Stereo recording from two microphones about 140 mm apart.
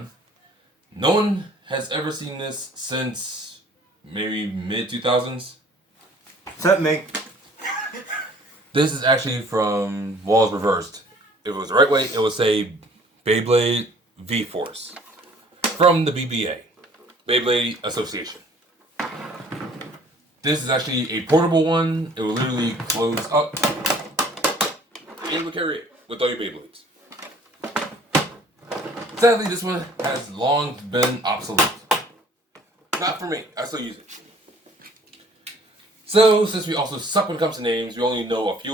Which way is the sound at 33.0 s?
25° right (ahead or behind).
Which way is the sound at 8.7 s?
35° right (ahead or behind).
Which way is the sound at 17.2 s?
40° right (ahead or behind).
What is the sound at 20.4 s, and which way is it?
Speech, 30° right (ahead or behind).